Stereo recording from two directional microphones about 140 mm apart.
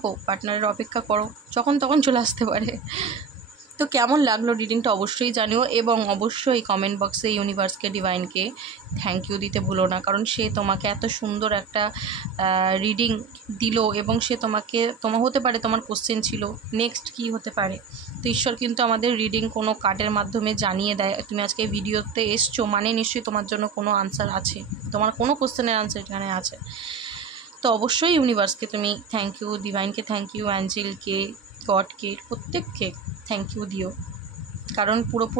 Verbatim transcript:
পার্টনারের অপেক্ষা করো, যখন তখন চলে আসতে পারে। তো কেমন লাগলো রিডিংটা অবশ্যই জানিও, এবং অবশ্যই কমেন্ট বক্সে ইউনিভার্সকে, ডিভাইনকে থ্যাংক ইউ দিতে ভুলো না, কারণ সে তোমাকে এত সুন্দর একটা রিডিং দিল, এবং সে তোমাকে তোমার হতে পারে তোমার কোশ্চেন ছিল নেক্সট কি হতে পারে। তো ঈশ্বর কিন্তু আমাদের রিডিং কোনো কার্ডের মাধ্যমে জানিয়ে দেয়। তুমি আজকে ভিডিওতে এসছো মানে নিশ্চয়ই তোমার জন্য কোনো আনসার আছে, তোমার কোনো কোশ্চেনের আনসার এখানে আছে। তো অবশ্যই ইউনিভার্সকে তুমি থ্যাংক ইউ, ডিভাইনকে থ্যাংক ইউ, অ্যাঞ্জেলকে, গডকে, প্রত্যেককে থ্যাংক ইউ দিও, কারণ পুরোপুরি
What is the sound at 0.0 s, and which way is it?
A woman's voice, 35° right (ahead or behind).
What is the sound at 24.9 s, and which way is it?
A woman's voice, 55° right (ahead or behind).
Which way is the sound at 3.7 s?
20° right (ahead or behind).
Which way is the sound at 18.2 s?
40° right (ahead or behind).